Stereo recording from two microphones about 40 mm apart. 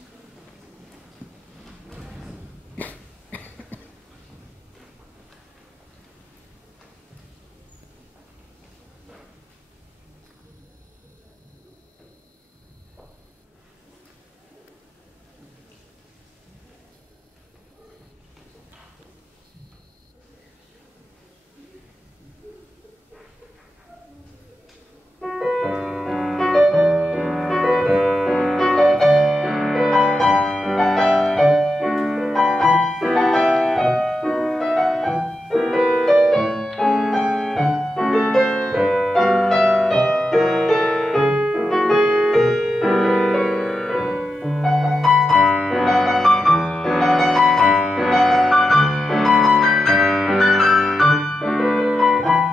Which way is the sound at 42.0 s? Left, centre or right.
Centre.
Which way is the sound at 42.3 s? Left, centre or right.
Centre.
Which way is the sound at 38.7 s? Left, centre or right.
Centre.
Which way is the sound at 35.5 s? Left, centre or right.
Centre.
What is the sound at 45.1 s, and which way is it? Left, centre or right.
Music, centre.